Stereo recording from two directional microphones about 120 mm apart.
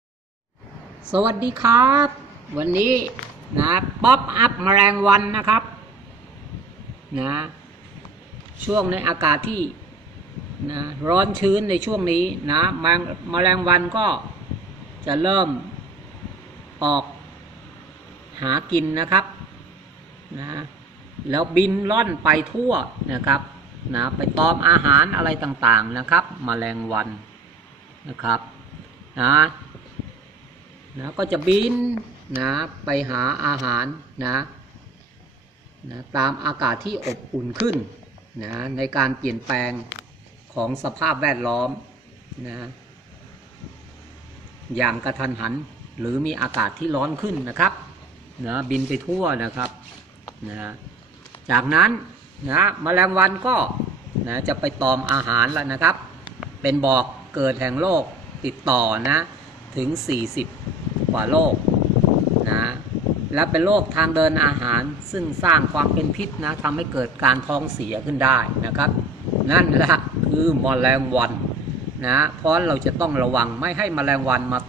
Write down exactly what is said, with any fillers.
สวัสดีครับวันนี้นะป๊อปอัพแมลงวันนะครับนะช่วงในอากาศที่นะร้อนชื้นในช่วงนี้นะแมลงวันก็จะเริ่มออกหากินนะครับนะแล้วบินล่อนไปทั่วนะครับนะไปตอมอาหารอะไรต่างๆนะครับแมลงวันนะครับนะนะก็จะบินนะไปหาอาหารนะนะตามอากาศที่อบอุ่นขึ้นนะในการเปลี่ยนแปลงของสภาพแวดล้อมนะอย่างกระทันหันหรือมีอากาศที่ร้อนขึ้นนะครับนะบินไปทั่วนะครับนะจากนั้นนะแมลงวันก็นะจะไปตอมอาหารแล้วนะครับเป็นบ่อกเกิดแห่งโรคติดต่อนะถึงสี่สิบกว่าโรคนะและเป็นโรคทางเดินอาหารซึ่งสร้างความเป็นพิษนะทำให้เกิดการท้องเสียขึ้นได้นะครับนั่นแหละคือแมลงวันนะเพราะเราจะต้องระวังไม่ให้แมลงวันมา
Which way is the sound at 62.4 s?
15° right (ahead or behind).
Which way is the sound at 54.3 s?
25° right (ahead or behind).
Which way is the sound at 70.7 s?
10° right (ahead or behind).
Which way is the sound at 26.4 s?
5° right (ahead or behind).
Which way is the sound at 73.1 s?
15° right (ahead or behind).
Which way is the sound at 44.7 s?
Centre (ahead or behind).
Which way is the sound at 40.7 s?
Centre (ahead or behind).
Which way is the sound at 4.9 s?
5° right (ahead or behind).